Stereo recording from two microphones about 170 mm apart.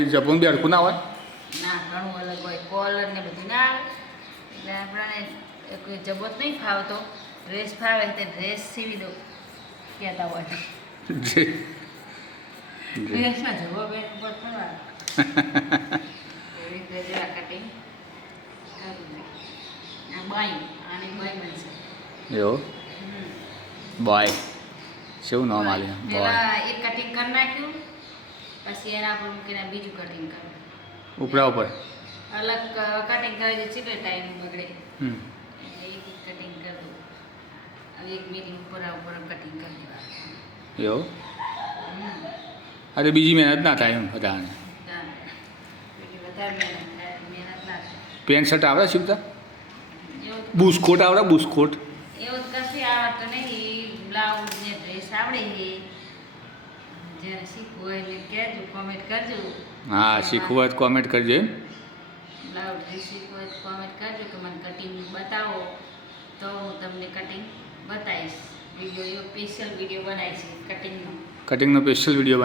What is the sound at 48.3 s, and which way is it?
A man's voice, 35° right (ahead or behind).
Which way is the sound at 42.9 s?
35° right (ahead or behind).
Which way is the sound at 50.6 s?
40° right (ahead or behind).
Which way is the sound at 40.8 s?
35° right (ahead or behind).